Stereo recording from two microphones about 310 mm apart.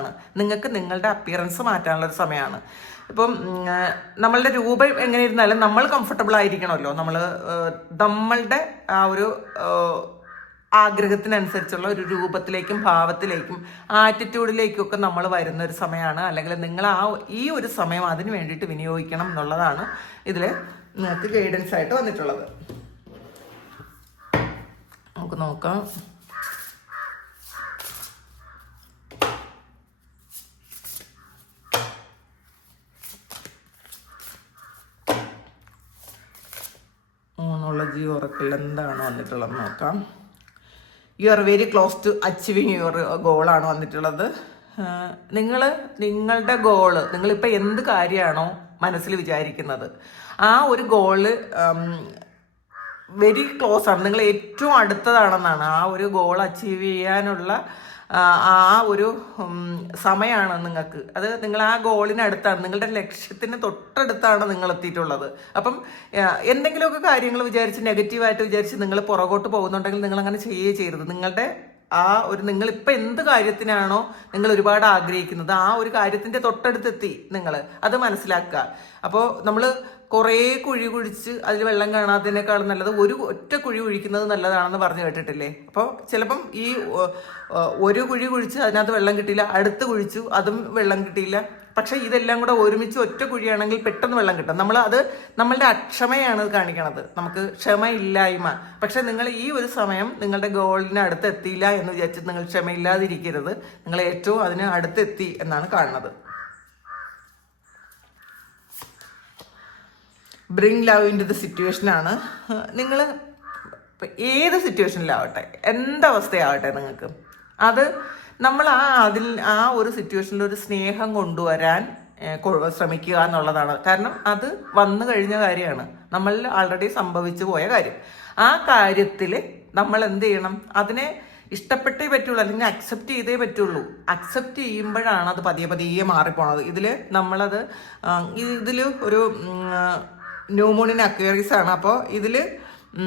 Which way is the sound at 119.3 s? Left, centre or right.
Centre.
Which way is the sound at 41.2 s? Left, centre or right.
Centre.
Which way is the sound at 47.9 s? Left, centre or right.
Centre.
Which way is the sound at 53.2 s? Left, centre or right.
Centre.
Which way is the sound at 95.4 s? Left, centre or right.
Centre.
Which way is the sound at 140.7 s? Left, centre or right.
Centre.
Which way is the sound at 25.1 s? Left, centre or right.
Centre.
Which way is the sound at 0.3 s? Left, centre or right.
Centre.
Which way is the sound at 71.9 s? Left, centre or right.
Centre.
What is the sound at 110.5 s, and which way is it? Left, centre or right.
A woman's voice, centre.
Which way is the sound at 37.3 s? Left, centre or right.
Centre.